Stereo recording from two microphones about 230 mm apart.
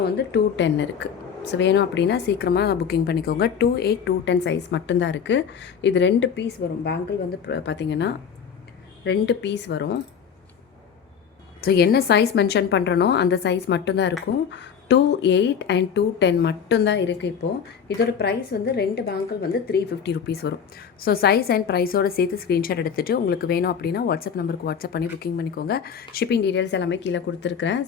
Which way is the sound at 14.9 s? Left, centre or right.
Left.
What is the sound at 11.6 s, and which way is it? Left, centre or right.
A woman's voice, left.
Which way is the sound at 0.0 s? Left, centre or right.
Left.